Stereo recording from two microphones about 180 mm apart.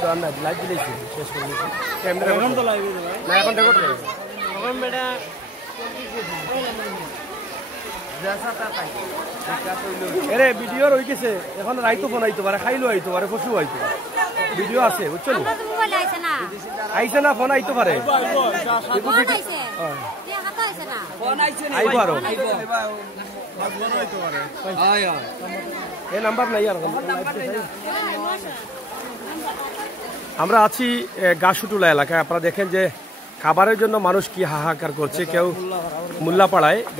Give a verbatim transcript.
Live দিয়েছি শেষ করে দিয়েছি এখন তো লাইভ না এখন রেকর্ড করে এখন বেটা এরে ভিডিও রই গেছে এখন রাইতো ফোনাইতো পারে খাইলো আইতো পারে পশু আইতো ভিডিও আছে বুঝছো আইছে না ফোন আইতো পারে এই নাম্বার নাই আর আমরা আছি গাছুটুলা এলাকায়। আপনারা দেখেন যে খাবারের জন্য মানুষ কি হাহাকার করছে। কেউ মোল্লাপাড়ায়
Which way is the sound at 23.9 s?
60° right (ahead or behind).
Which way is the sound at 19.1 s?
25° right (ahead or behind).